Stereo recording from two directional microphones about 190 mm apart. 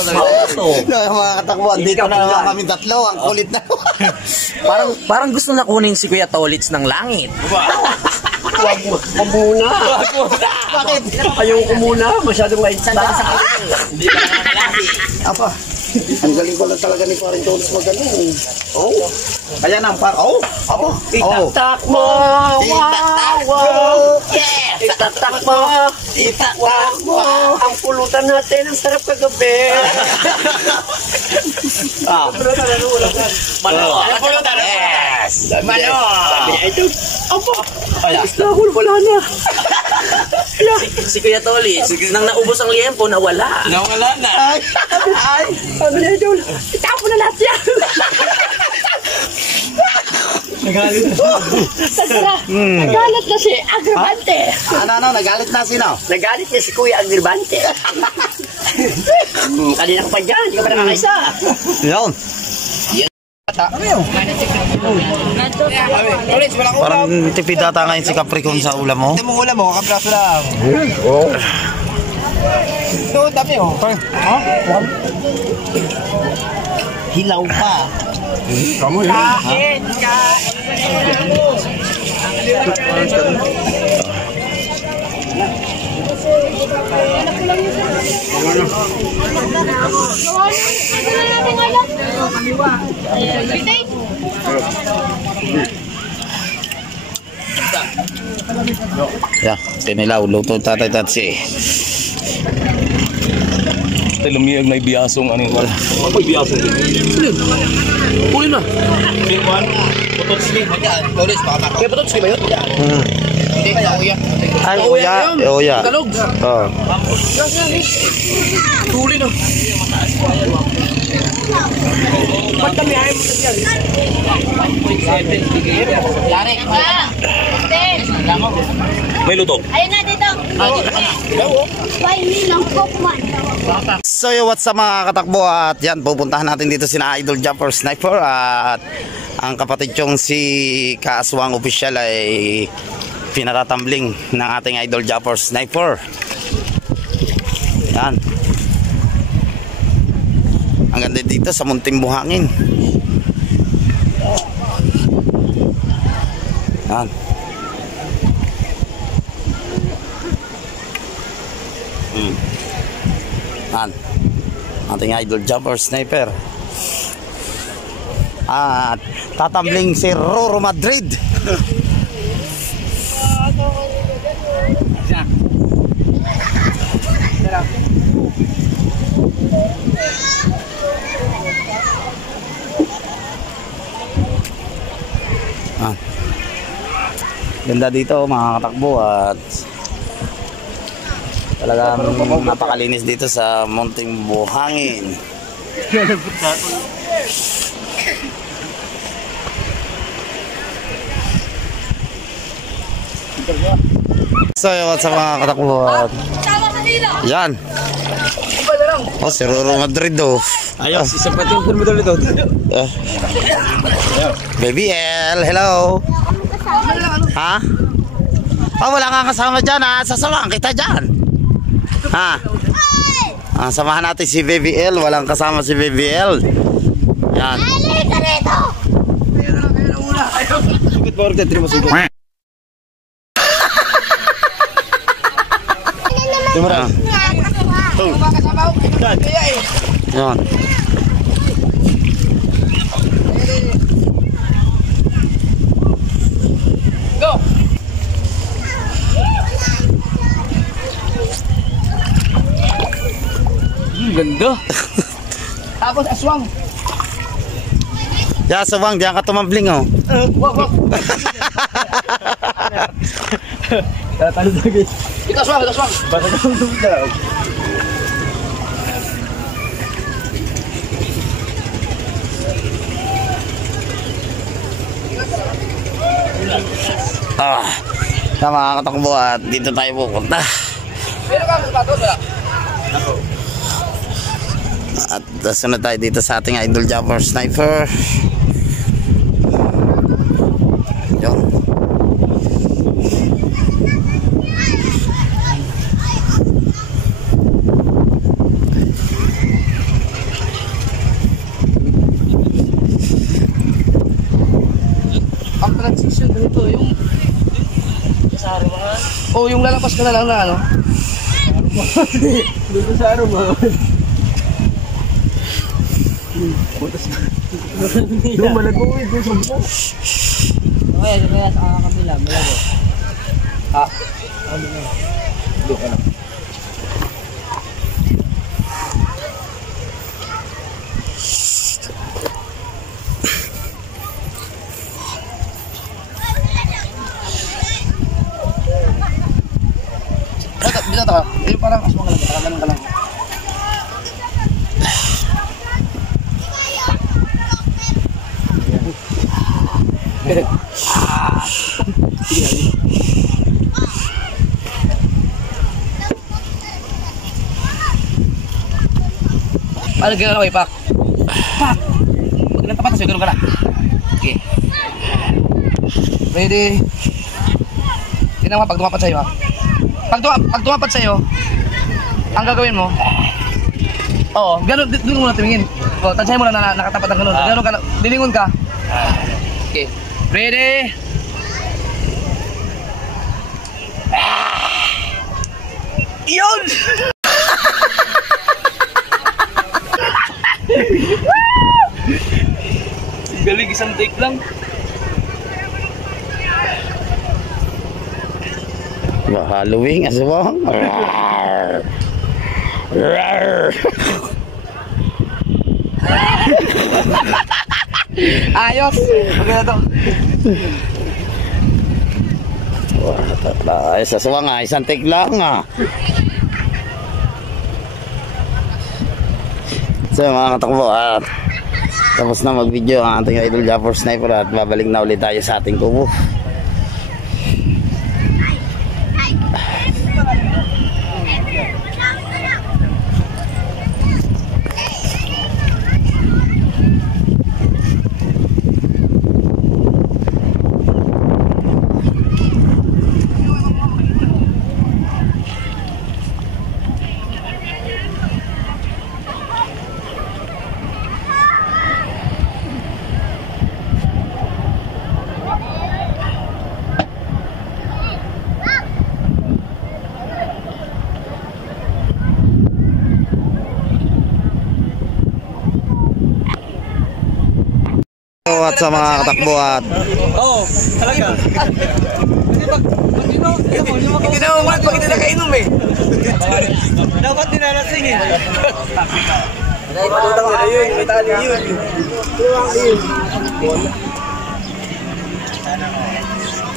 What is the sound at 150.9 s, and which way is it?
Speech, 5° left (ahead or behind).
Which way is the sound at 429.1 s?
60° left (ahead or behind).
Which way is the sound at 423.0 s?
35° left (ahead or behind).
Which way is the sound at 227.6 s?
20° left (ahead or behind).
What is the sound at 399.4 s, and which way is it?
Speech, 55° left (ahead or behind).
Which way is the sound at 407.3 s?
Centre (ahead or behind).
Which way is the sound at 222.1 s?
5° right (ahead or behind).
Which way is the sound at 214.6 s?
5° left (ahead or behind).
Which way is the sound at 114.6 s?
10° left (ahead or behind).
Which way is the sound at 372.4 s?
10° left (ahead or behind).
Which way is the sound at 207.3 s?
Centre (ahead or behind).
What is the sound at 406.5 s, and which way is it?
Speech, 35° left (ahead or behind).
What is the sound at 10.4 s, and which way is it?
Speech, 30° right (ahead or behind).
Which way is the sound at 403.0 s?
50° left (ahead or behind).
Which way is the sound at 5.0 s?
15° right (ahead or behind).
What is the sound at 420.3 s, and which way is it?
Speech, 5° left (ahead or behind).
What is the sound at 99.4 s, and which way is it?
Speech, centre (ahead or behind).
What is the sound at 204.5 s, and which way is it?
Speech, centre (ahead or behind).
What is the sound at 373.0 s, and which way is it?
Speech, 15° right (ahead or behind).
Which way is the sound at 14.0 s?
Centre (ahead or behind).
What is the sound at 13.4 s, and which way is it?
Speech, 15° left (ahead or behind).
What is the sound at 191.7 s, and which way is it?
Speech, 20° left (ahead or behind).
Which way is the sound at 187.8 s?
10° left (ahead or behind).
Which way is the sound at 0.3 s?
20° left (ahead or behind).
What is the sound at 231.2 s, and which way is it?
Speech, 50° left (ahead or behind).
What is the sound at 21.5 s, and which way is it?
Music, 25° right (ahead or behind).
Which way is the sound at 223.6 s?
5° right (ahead or behind).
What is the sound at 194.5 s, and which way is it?
Speech, 30° left (ahead or behind).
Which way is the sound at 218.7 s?
Centre (ahead or behind).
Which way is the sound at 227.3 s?
Centre (ahead or behind).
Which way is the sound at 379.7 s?
5° left (ahead or behind).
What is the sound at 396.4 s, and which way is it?
Vehicle, 55° left (ahead or behind).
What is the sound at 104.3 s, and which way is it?
Speech, 45° left (ahead or behind).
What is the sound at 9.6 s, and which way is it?
Speech, 5° left (ahead or behind).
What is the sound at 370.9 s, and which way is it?
Speech, 10° left (ahead or behind).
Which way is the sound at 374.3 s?
Centre (ahead or behind).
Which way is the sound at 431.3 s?
65° left (ahead or behind).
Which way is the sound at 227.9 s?
Centre (ahead or behind).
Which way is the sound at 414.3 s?
20° left (ahead or behind).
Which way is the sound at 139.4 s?
5° left (ahead or behind).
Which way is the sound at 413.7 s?
35° left (ahead or behind).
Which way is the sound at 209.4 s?
5° left (ahead or behind).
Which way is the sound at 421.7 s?
60° left (ahead or behind).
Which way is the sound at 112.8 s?
25° left (ahead or behind).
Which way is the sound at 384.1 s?
Centre (ahead or behind).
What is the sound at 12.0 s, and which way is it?
Speech, 5° right (ahead or behind).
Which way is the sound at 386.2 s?
15° left (ahead or behind).